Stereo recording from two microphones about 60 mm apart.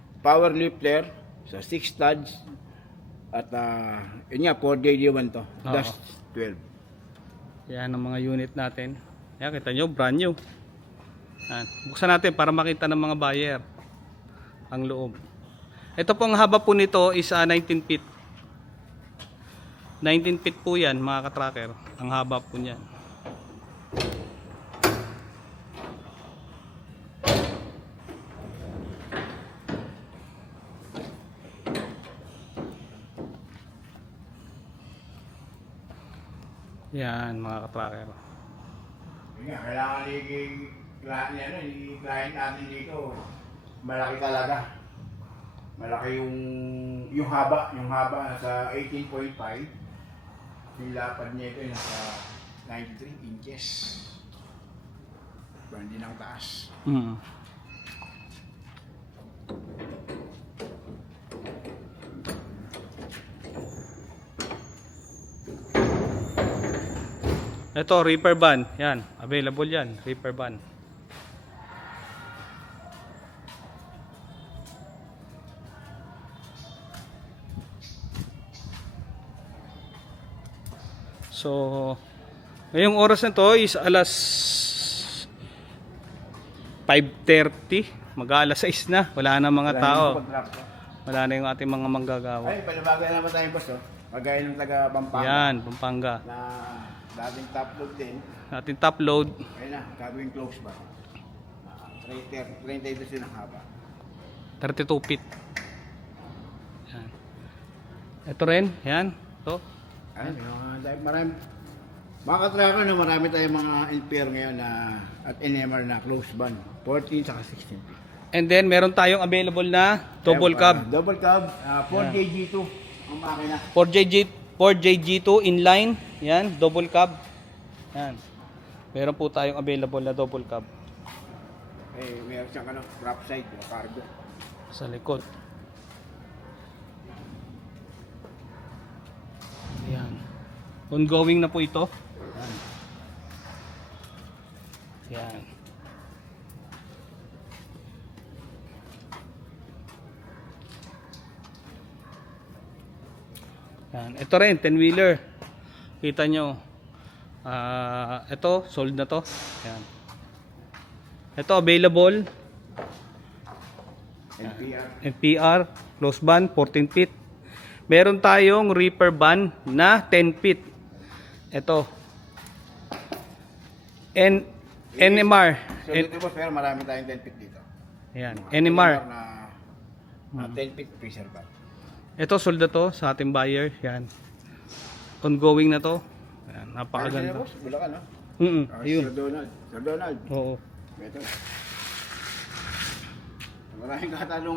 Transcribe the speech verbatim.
power lifter sa six studs at uh, yun nga four J D one to, dash twelve. Yan ang mga unit natin. Yan, kita nyo, brand new. Yan. Buksan natin para makita ng mga buyer ang loob. Ito pong haba po nito is uh, nineteen feet. nineteen feet po yan mga ka-tracker. Ang haba po niyan. Yan mga ka-tracker. Kailangan i-client natin dito. Malaki talaga. Malaki yung yung haba, yung haba nasa eighteen point five. Yung lapad niya ito nasa ninety-three inches. Bandi ng taas. Mm. Ito, reaper van. Yan, available yan, reaper van. So, ngayong oras na to is alas five thirty. Mag-aalas sais na. Wala na mga wala tao. Wala na yung ating mga manggagawa. Ay, panabaga naman tayo boss, oh. Pagaya ng taga Pampanga. Yan, Pampanga. Na dating top load din. Dating top load. Ayun na, gagawin close ba? thirty-two din ang haba. thirty-two feet. Yan. Ito rin, yan. Ito. Ano, marami. Mga ka-tracker, no, marami tayong mga N P R ngayon na at N M R na close band. fourteen saka sixteen feet. And then, meron tayong available na double cab. Uh, double cab, uh, four J G two ang makina. four J G two inline. Yan, double cab. Yan. Meron po tayong available na double cab. Eh, meron siyang ano, prop side, cargo. Sa likod. Yan. Ongoing na po ito. Yan. Yan. Yan. Ito rin, ten wheeler. Kita nyo. Uh, ito, sold na to. Yan. Ito, available. N P R. N P R. Close van, fourteen feet. Meron tayong reaper van na ten feet. Ito. N N M R. So, dito po, pero marami tayong ten feet dito. Yan. N M R. Na, na ten feet freezer van. Ito, sold na to sa ating buyer. Yan. Ongoing na to. Yan. Napakaganda. Boss, Bulacan, no? Mm-mm. Uh, Ayun. Sir Donald. Sir Donald. Oo. Ito. Maraming katanungan.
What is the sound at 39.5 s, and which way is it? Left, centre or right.
Speech, left.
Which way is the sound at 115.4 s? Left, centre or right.
Left.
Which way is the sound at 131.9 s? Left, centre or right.
Left.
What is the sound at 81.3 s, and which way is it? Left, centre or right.
Speech, centre.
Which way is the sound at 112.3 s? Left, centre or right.
Left.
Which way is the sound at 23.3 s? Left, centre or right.
Centre.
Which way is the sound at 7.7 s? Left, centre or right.
Left.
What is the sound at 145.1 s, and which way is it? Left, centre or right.
Speech, left.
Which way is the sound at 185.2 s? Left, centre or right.
Left.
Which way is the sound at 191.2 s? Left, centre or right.
Left.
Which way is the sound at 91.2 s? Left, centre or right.
Centre.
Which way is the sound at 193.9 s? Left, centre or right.
Centre.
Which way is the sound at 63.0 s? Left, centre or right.
Left.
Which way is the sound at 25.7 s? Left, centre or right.
Centre.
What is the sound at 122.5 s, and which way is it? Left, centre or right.
Speech, left.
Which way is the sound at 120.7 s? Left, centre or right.
Left.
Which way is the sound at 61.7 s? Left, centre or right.
Left.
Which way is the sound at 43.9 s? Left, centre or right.
Left.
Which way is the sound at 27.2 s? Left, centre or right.
Centre.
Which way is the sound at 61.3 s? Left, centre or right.
Left.